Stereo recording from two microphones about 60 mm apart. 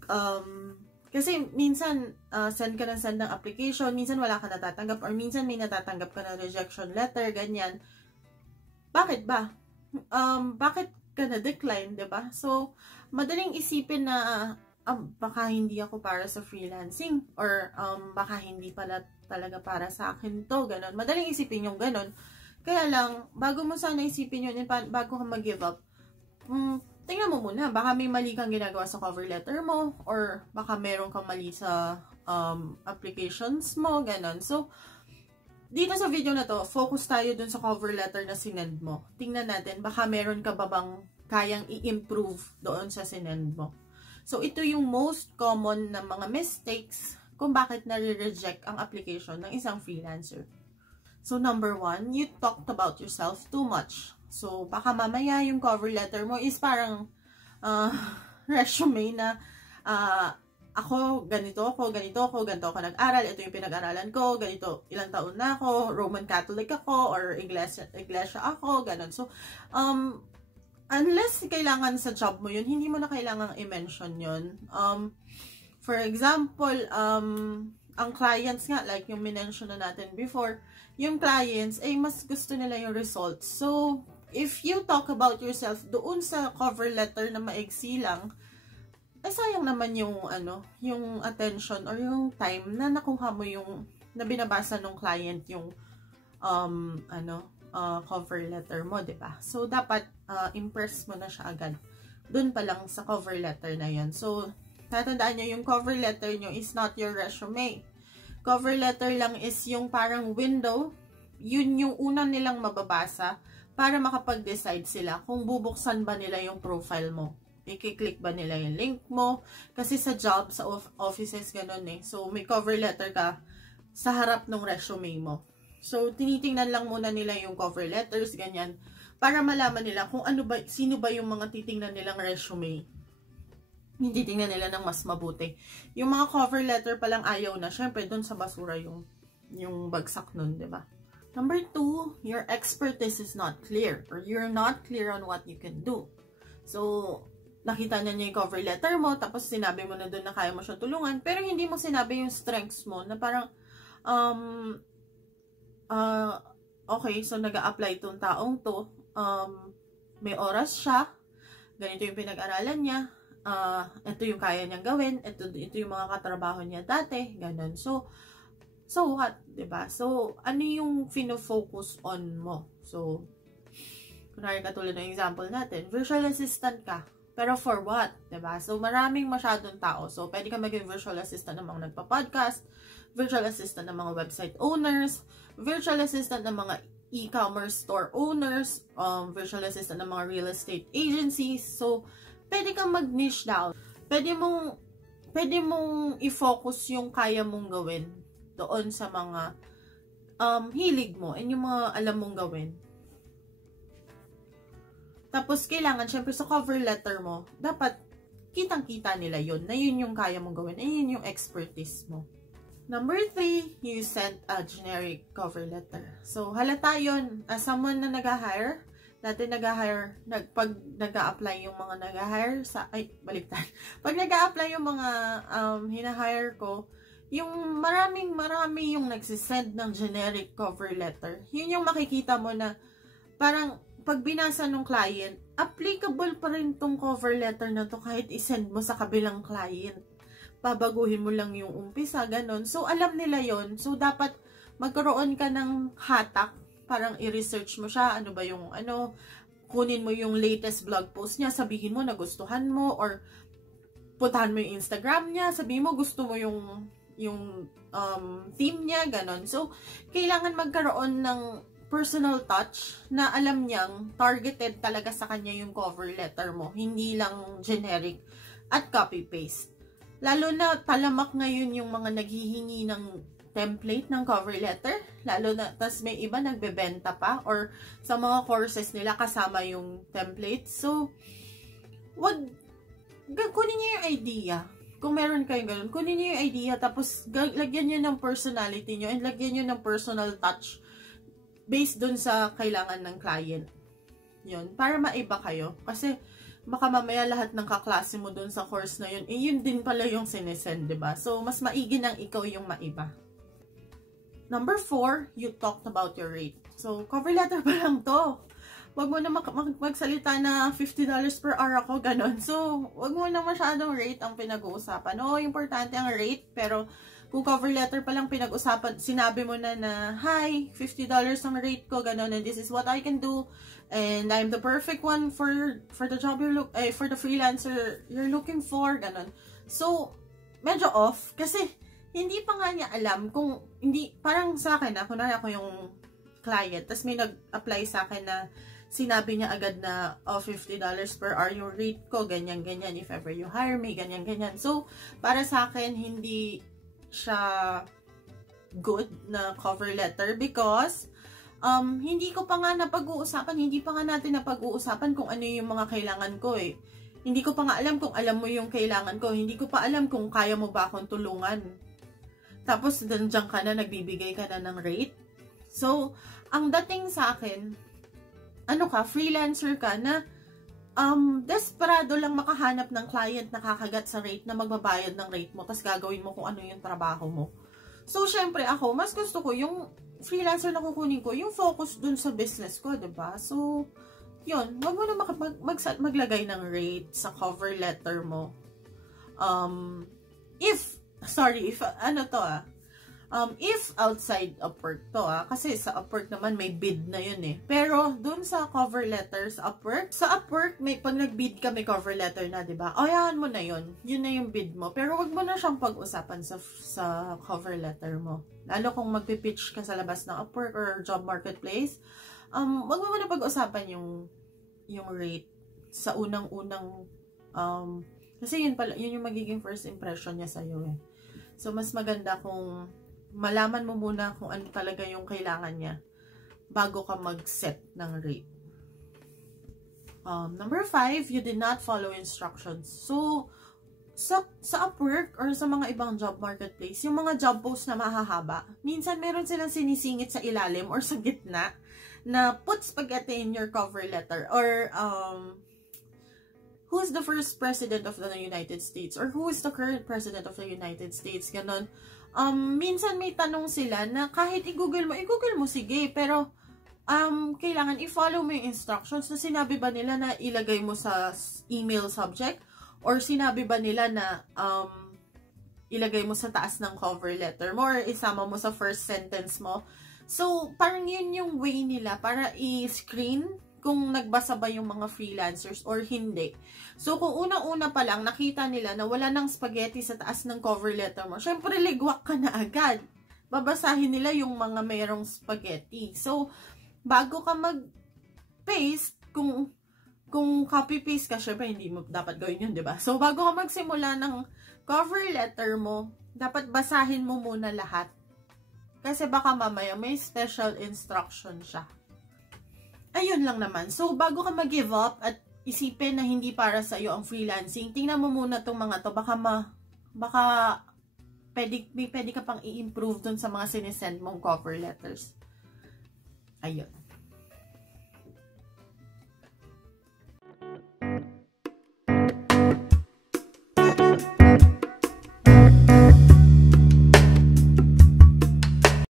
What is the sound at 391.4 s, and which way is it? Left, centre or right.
A woman's voice, right.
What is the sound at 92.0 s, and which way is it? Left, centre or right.
A woman's voice, right.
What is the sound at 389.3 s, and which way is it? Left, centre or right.
A woman's voice, right.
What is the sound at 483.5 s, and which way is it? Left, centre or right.
A woman's voice, right.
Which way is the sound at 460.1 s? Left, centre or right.
Right.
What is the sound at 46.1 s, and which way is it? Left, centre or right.
Speech, right.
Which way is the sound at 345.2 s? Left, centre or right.
Right.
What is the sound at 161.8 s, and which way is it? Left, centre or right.
A woman's voice, right.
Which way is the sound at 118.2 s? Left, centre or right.
Right.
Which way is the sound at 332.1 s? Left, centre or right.
Right.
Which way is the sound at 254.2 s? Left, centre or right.
Right.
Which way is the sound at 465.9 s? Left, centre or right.
Right.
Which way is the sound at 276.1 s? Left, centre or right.
Right.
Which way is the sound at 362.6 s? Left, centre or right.
Right.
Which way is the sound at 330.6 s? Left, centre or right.
Right.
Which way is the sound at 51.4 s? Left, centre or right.
Right.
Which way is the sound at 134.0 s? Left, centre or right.
Right.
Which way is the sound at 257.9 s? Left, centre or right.
Right.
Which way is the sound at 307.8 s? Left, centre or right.
Right.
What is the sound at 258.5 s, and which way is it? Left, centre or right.
A woman's voice, right.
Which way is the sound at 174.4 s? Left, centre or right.
Right.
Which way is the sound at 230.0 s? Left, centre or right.
Right.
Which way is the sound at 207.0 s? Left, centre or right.
Right.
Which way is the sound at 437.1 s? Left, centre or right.
Right.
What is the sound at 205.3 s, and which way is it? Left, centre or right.
A woman's voice, right.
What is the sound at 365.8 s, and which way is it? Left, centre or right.
A woman's voice, right.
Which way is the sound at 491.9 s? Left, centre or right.
Right.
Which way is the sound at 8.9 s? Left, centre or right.
Right.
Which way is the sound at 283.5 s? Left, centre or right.
Right.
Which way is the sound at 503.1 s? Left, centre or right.
Right.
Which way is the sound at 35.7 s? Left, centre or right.
Right.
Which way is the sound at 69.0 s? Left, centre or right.
Right.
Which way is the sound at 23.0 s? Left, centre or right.
Right.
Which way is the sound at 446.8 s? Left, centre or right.
Right.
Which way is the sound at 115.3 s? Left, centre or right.
Right.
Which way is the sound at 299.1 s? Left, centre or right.
Right.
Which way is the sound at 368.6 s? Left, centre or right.
Right.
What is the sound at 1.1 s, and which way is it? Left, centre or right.
Speech, right.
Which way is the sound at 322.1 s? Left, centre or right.
Right.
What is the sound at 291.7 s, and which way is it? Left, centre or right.
A woman's voice, right.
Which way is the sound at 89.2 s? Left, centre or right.
Right.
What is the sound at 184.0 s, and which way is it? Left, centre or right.
Speech, right.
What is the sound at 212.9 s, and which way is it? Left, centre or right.
A woman's voice, right.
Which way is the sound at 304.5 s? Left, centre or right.
Right.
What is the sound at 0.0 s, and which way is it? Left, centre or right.
Music, right.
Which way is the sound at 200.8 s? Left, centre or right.
Right.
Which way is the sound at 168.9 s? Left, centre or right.
Right.